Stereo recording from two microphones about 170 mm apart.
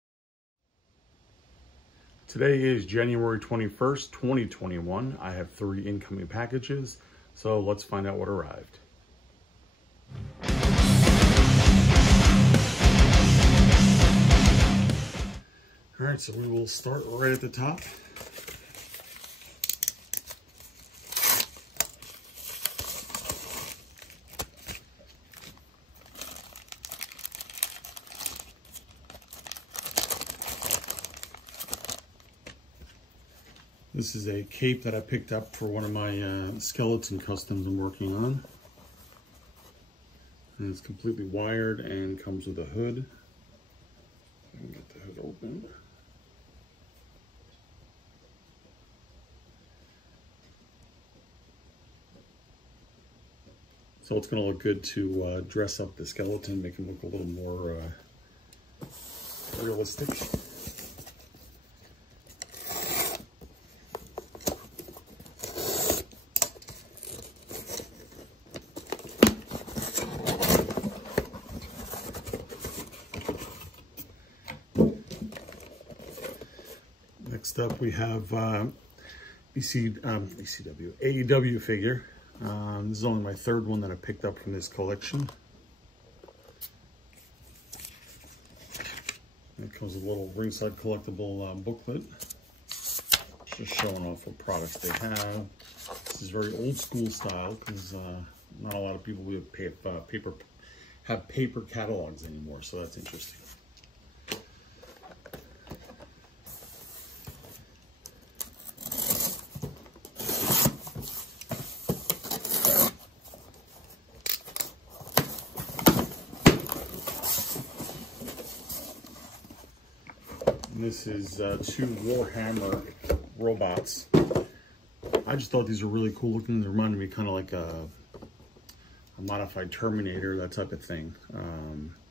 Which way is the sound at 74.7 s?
40° left (ahead or behind).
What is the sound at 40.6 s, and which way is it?
Speech, 60° left (ahead or behind).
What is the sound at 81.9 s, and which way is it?
Speech, 65° left (ahead or behind).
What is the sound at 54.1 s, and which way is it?
Speech, 60° left (ahead or behind).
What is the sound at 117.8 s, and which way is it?
Train, 15° left (ahead or behind).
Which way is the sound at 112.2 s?
20° left (ahead or behind).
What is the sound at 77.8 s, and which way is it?
Speech, 65° left (ahead or behind).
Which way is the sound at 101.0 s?
45° left (ahead or behind).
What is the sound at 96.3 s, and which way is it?
Speech, 40° left (ahead or behind).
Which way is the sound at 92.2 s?
35° left (ahead or behind).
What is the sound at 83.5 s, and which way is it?
Speech, 55° left (ahead or behind).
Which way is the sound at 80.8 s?
20° right (ahead or behind).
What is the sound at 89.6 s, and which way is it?
Speech, 60° left (ahead or behind).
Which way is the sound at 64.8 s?
35° left (ahead or behind).